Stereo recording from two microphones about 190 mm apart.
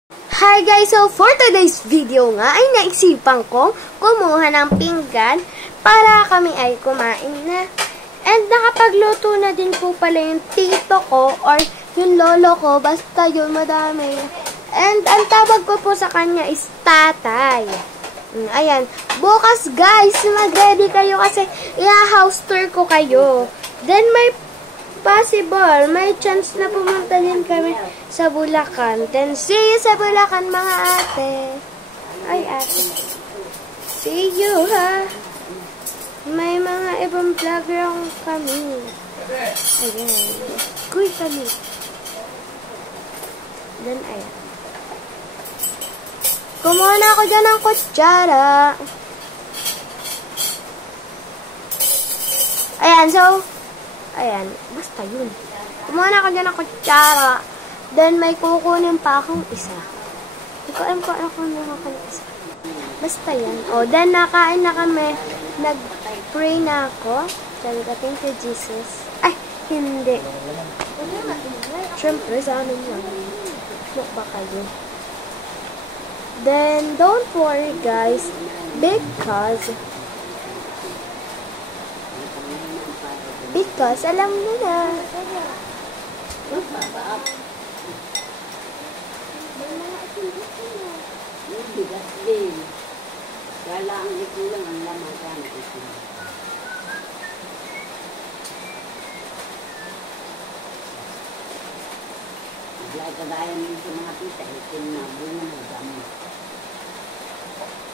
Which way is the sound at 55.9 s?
10° left (ahead or behind).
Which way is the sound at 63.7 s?
10° left (ahead or behind).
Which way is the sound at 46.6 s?
10° left (ahead or behind).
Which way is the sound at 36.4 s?
Centre (ahead or behind).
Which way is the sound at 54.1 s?
10° left (ahead or behind).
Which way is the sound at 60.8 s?
10° left (ahead or behind).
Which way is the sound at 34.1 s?
5° left (ahead or behind).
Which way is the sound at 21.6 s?
15° left (ahead or behind).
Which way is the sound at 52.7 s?
10° left (ahead or behind).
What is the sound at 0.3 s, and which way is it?
A woman's voice, 15° left (ahead or behind).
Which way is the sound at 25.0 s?
10° right (ahead or behind).